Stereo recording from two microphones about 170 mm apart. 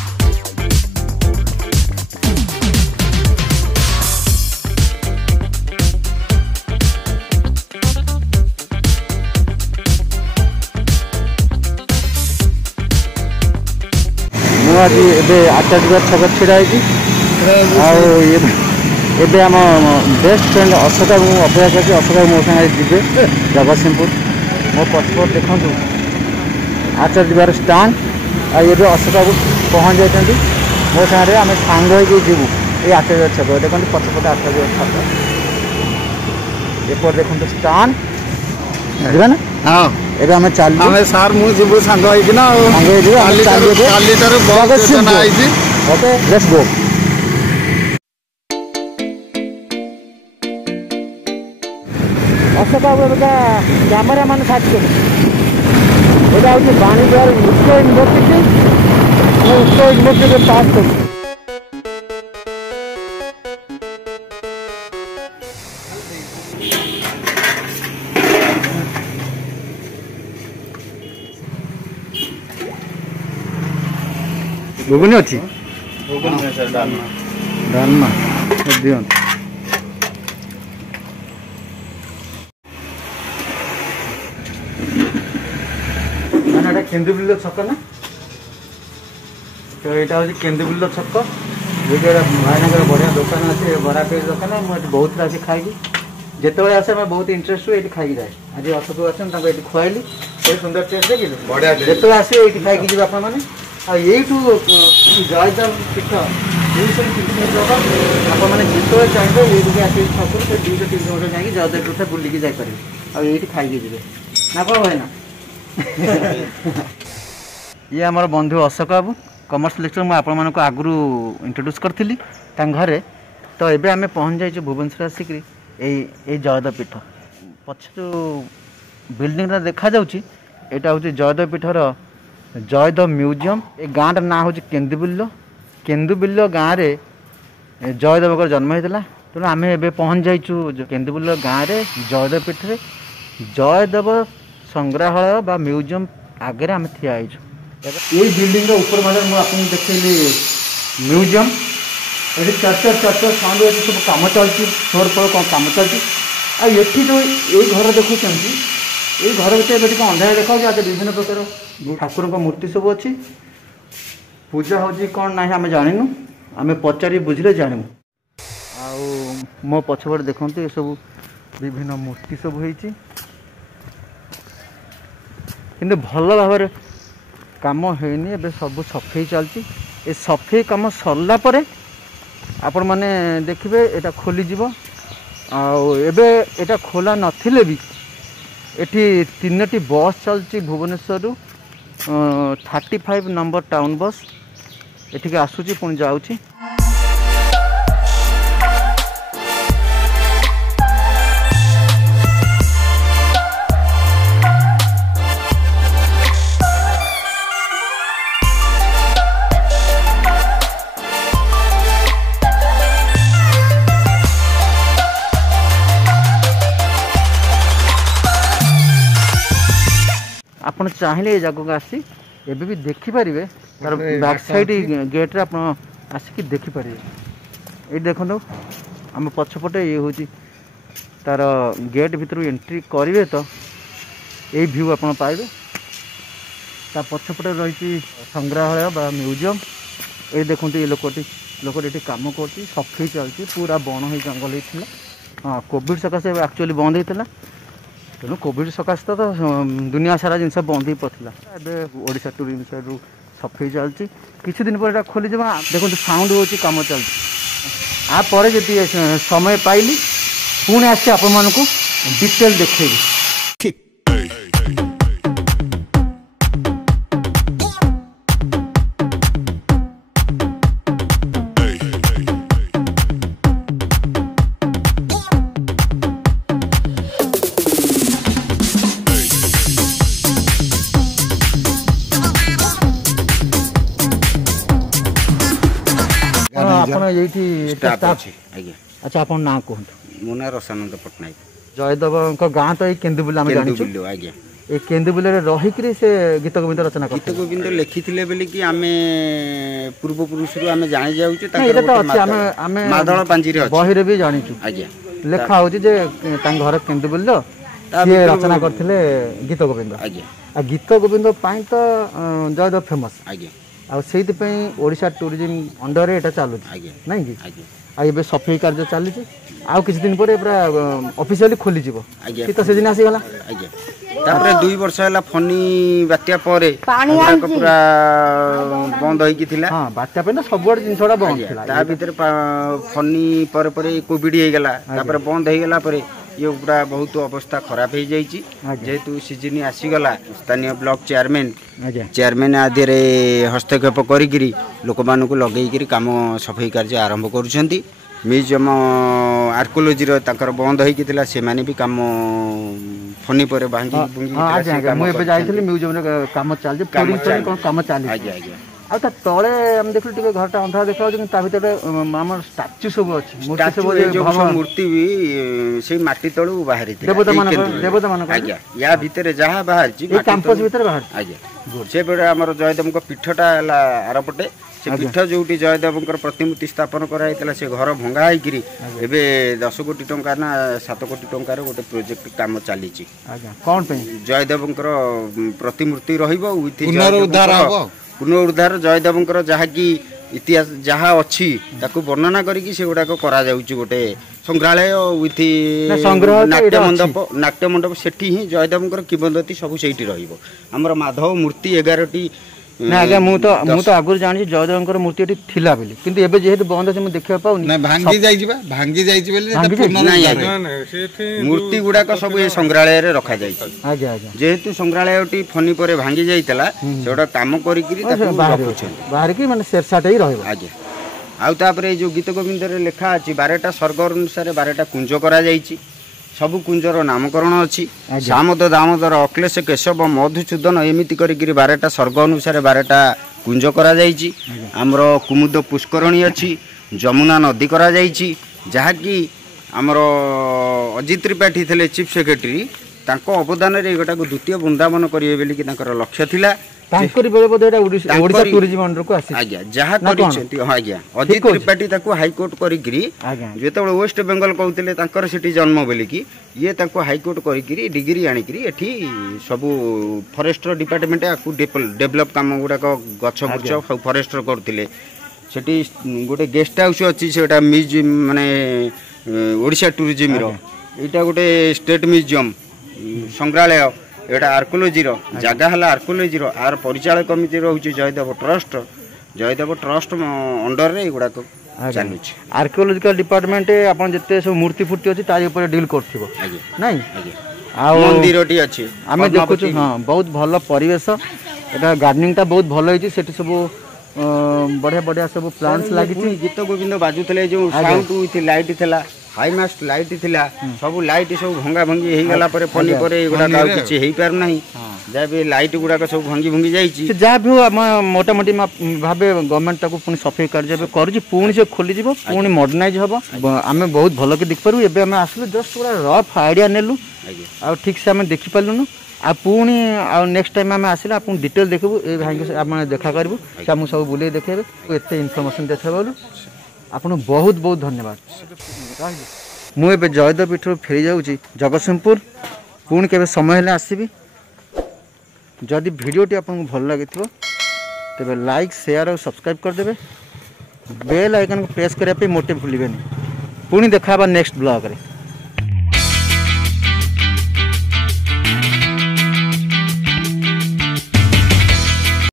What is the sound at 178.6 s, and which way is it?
Speech, 30° left (ahead or behind).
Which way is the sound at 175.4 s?
15° left (ahead or behind).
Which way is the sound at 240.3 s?
20° left (ahead or behind).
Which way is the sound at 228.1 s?
25° left (ahead or behind).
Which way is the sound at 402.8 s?
10° left (ahead or behind).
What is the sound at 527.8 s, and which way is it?
Speech, 25° left (ahead or behind).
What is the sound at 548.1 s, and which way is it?
Music, centre (ahead or behind).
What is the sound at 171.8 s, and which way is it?
Speech, 25° left (ahead or behind).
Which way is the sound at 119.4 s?
5° left (ahead or behind).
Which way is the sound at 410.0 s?
25° right (ahead or behind).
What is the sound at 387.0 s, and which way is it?
A man's voice, 60° right (ahead or behind).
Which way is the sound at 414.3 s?
10° right (ahead or behind).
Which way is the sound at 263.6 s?
Centre (ahead or behind).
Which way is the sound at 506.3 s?
Centre (ahead or behind).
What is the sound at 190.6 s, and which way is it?
Speech, 20° left (ahead or behind).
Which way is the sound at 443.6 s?
15° right (ahead or behind).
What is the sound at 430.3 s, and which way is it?
Speech, 20° right (ahead or behind).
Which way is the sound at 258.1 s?
20° left (ahead or behind).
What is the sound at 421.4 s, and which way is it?
Speech, 20° right (ahead or behind).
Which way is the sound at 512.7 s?
Centre (ahead or behind).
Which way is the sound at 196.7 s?
Centre (ahead or behind).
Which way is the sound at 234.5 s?
10° left (ahead or behind).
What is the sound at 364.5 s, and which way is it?
Speech, 10° right (ahead or behind).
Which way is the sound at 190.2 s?
10° left (ahead or behind).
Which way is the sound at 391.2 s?
25° right (ahead or behind).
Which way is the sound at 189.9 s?
25° left (ahead or behind).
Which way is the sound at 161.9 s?
20° left (ahead or behind).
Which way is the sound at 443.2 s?
Centre (ahead or behind).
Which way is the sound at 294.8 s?
15° left (ahead or behind).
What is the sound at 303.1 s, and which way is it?
A man's voice, 20° right (ahead or behind).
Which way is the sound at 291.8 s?
15° left (ahead or behind).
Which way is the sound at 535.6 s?
Centre (ahead or behind).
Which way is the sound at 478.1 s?
10° right (ahead or behind).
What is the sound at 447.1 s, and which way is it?
A man's voice, 15° left (ahead or behind).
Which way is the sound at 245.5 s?
25° left (ahead or behind).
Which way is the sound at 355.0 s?
5° left (ahead or behind).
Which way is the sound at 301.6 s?
20° left (ahead or behind).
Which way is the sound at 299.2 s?
10° right (ahead or behind).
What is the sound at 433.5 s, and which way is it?
Speech, 30° right (ahead or behind).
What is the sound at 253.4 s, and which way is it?
Speech, 25° left (ahead or behind).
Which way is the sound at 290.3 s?
10° right (ahead or behind).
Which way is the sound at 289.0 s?
35° left (ahead or behind).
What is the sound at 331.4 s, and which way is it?
Speech, 10° right (ahead or behind).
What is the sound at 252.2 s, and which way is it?
Speech, 25° left (ahead or behind).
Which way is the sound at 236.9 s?
25° left (ahead or behind).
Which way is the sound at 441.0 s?
20° right (ahead or behind).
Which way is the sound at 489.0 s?
10° left (ahead or behind).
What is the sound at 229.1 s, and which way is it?
Speech, 15° left (ahead or behind).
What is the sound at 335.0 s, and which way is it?
Speech, centre (ahead or behind).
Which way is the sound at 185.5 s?
30° left (ahead or behind).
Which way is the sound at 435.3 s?
20° right (ahead or behind).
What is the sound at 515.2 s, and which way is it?
Speech, 20° left (ahead or behind).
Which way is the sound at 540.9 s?
Centre (ahead or behind).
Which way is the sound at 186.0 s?
15° left (ahead or behind).